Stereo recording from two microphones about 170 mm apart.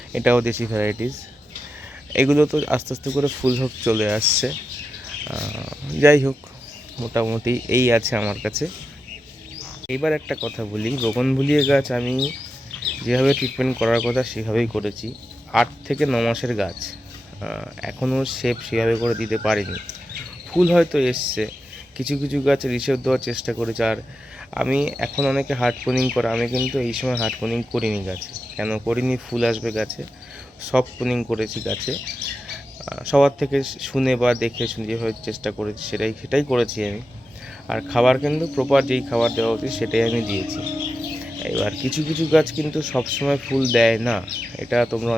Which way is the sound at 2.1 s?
15° right (ahead or behind).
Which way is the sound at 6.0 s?
15° right (ahead or behind).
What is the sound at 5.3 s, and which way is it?
Speech, 5° right (ahead or behind).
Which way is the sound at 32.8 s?
5° right (ahead or behind).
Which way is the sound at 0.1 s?
10° right (ahead or behind).